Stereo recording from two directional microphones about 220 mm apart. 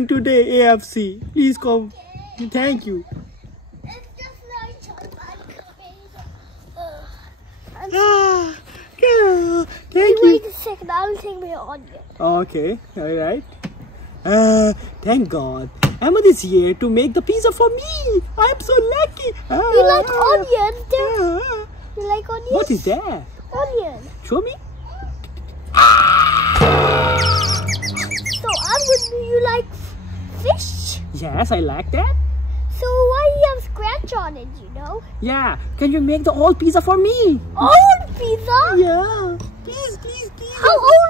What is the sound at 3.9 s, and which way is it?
Children playing, 45° right (ahead or behind).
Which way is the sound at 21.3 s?
15° left (ahead or behind).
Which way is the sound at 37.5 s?
10° right (ahead or behind).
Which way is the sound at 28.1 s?
Centre (ahead or behind).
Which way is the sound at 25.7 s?
20° left (ahead or behind).